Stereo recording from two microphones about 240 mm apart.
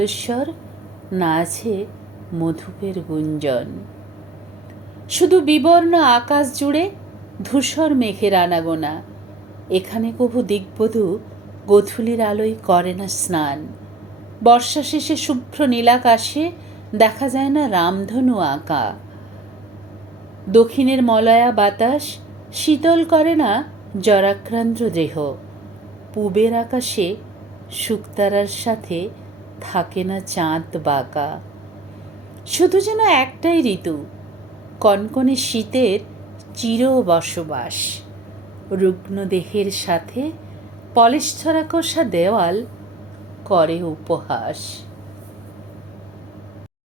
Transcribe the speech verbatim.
ঈশ্বর না আছে মধুপের গুঞ্জন। শুধু বিবর্ণ আকাশ জুড়ে ধূসর মেঘের আনাগোনা। এখানে কভু দিগ্বধূ গোধূলির আলোয় করে না স্নান। বর্ষা শেষে শুভ্র নীলাকাশে দেখা যায় না রামধনু আঁকা। দক্ষিণের মলয়া বাতাস শীতল করে না জরাক্রান্ত দেহ। পূবের আকাশে শুকতারার সাথে থাকে না চাঁদ বাঁকা। শুধু যেন একটাই ঋতু, কনকনে শীতের চির বসবাস। রুগ্ন দেহের সাথে পলিশছড়া কষা দেওয়াল করে উপহাস।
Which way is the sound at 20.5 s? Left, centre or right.
Right.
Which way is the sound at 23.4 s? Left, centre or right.
Right.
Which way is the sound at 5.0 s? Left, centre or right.
Right.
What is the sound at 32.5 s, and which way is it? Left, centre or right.
A woman's voice, right.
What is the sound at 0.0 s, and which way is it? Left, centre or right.
Speech, right.